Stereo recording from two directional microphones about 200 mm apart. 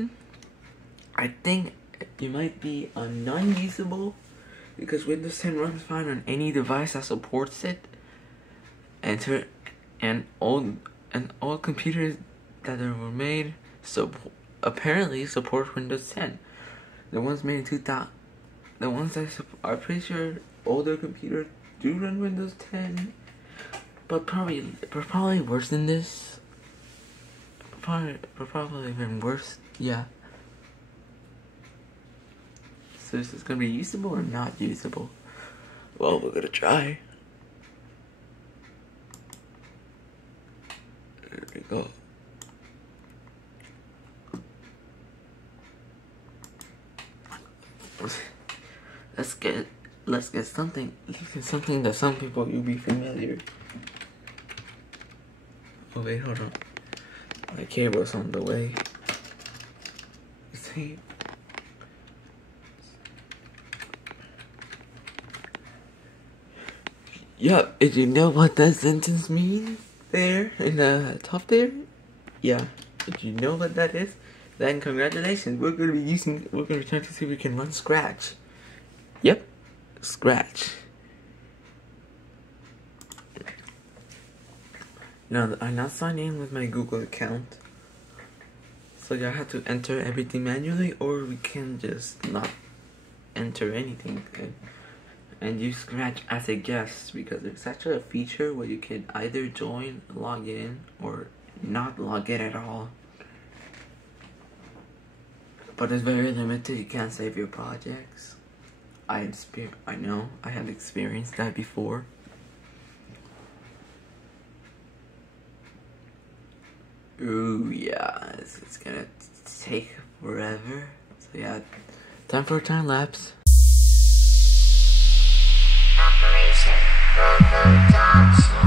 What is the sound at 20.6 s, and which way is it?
Speech, 15° left (ahead or behind).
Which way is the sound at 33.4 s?
10° left (ahead or behind).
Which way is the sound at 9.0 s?
Centre (ahead or behind).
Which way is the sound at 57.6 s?
30° left (ahead or behind).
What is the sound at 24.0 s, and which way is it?
Speech, 5° left (ahead or behind).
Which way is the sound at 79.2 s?
5° right (ahead or behind).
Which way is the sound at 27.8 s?
5° left (ahead or behind).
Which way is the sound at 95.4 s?
5° left (ahead or behind).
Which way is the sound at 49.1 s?
Centre (ahead or behind).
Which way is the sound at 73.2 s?
20° left (ahead or behind).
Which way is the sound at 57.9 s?
15° left (ahead or behind).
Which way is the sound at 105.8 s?
20° left (ahead or behind).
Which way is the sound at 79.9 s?
15° left (ahead or behind).